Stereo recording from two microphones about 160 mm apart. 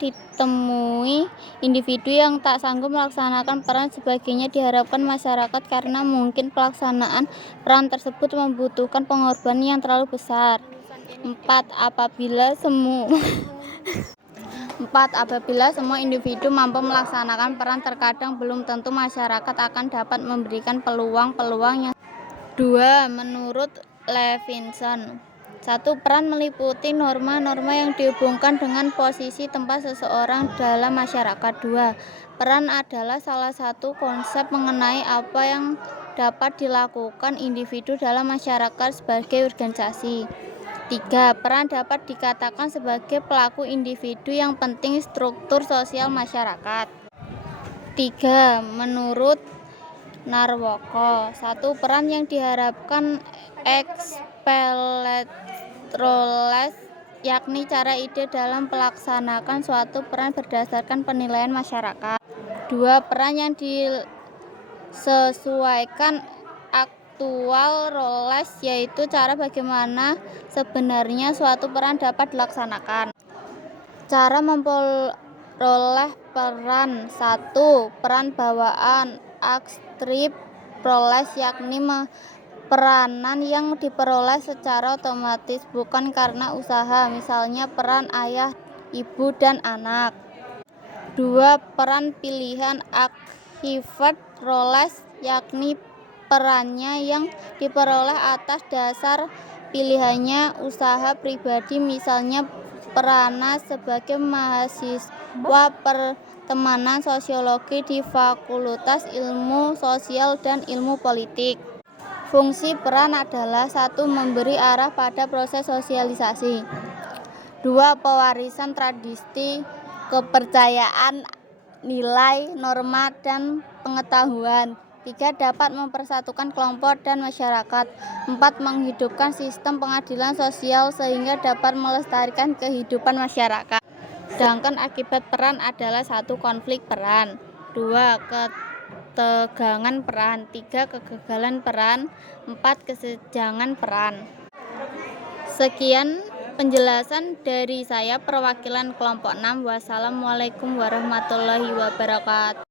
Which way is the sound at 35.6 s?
70° left (ahead or behind).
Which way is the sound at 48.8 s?
45° left (ahead or behind).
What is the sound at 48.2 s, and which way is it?
Speech, 30° left (ahead or behind).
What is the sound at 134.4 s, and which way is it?
A woman's voice, 25° left (ahead or behind).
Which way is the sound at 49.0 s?
65° left (ahead or behind).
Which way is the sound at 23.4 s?
80° left.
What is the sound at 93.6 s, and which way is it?
A woman's voice, 25° left (ahead or behind).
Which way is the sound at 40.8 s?
65° left (ahead or behind).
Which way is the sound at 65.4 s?
65° left (ahead or behind).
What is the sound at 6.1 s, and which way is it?
A woman's voice, 55° left (ahead or behind).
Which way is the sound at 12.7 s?
50° left (ahead or behind).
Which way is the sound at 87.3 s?
20° left (ahead or behind).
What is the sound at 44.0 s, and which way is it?
Speech, 35° left (ahead or behind).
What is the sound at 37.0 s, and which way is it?
Speech, 30° left (ahead or behind).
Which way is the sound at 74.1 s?
20° left (ahead or behind).